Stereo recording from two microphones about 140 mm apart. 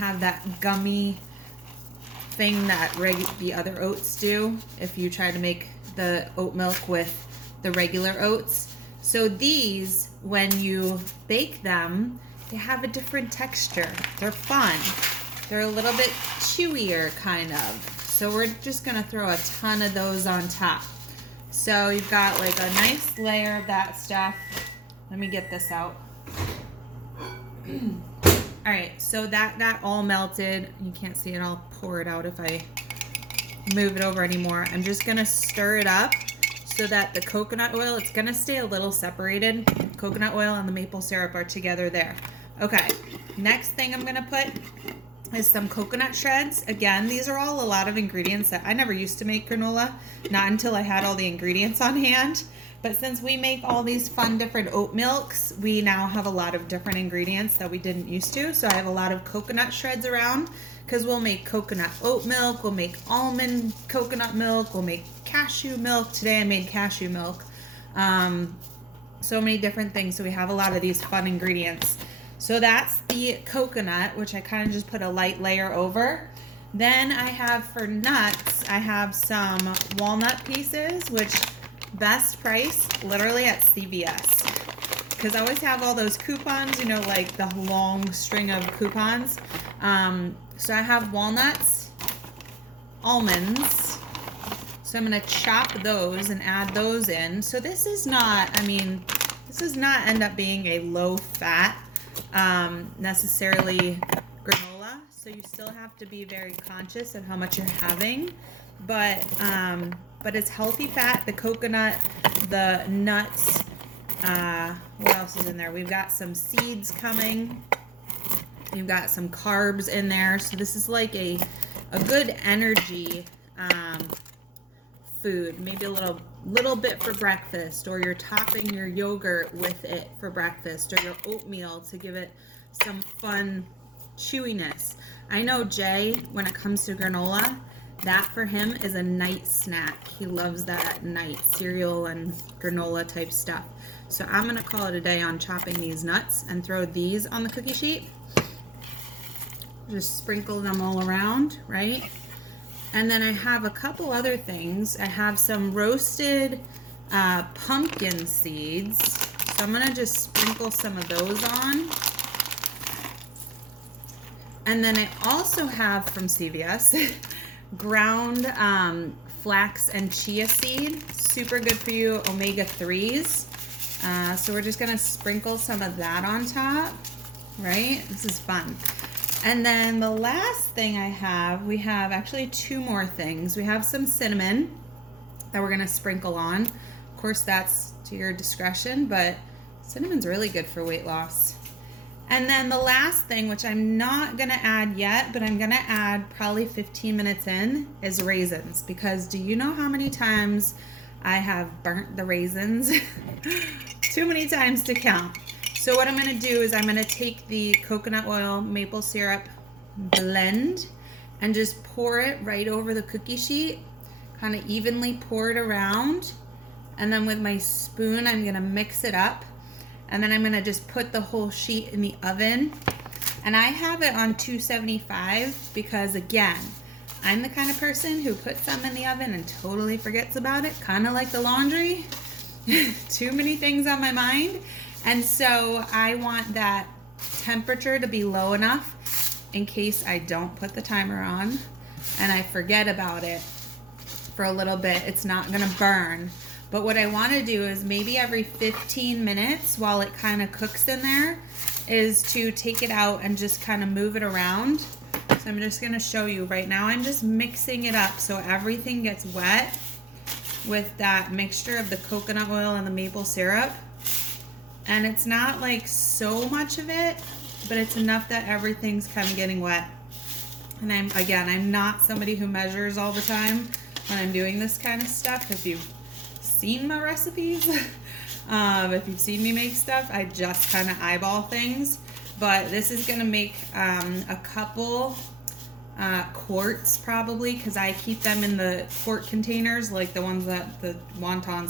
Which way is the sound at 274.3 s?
10° left (ahead or behind).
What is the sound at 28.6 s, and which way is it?
Speech, 15° left (ahead or behind).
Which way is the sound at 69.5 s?
20° left (ahead or behind).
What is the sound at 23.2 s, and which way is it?
Speech, 20° left (ahead or behind).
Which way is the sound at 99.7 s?
20° left (ahead or behind).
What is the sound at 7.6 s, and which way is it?
A woman's voice, 20° left (ahead or behind).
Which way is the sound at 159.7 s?
25° left (ahead or behind).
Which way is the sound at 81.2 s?
60° right (ahead or behind).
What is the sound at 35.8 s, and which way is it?
Speech, 20° left (ahead or behind).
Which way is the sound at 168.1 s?
25° left (ahead or behind).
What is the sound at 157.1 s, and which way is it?
Speech, 25° left (ahead or behind).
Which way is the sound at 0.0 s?
20° left (ahead or behind).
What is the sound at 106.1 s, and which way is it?
Speech, 20° left (ahead or behind).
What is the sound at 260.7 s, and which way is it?
Speech, 15° left (ahead or behind).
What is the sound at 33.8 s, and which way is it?
Speech, 20° left (ahead or behind).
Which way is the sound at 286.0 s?
15° left (ahead or behind).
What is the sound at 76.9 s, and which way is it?
Speech, 20° left (ahead or behind).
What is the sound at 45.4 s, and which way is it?
A woman's voice, 20° left (ahead or behind).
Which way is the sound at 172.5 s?
20° left (ahead or behind).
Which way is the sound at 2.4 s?
20° left (ahead or behind).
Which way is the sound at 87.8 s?
25° left (ahead or behind).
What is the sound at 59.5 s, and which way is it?
A woman's voice, 20° left (ahead or behind).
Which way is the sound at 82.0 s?
20° left (ahead or behind).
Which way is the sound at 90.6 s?
25° left (ahead or behind).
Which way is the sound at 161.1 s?
10° right (ahead or behind).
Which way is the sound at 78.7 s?
20° left (ahead or behind).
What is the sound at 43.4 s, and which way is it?
Speech, 20° left (ahead or behind).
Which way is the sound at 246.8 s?
20° left (ahead or behind).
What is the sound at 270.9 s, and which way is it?
Speech, 15° left (ahead or behind).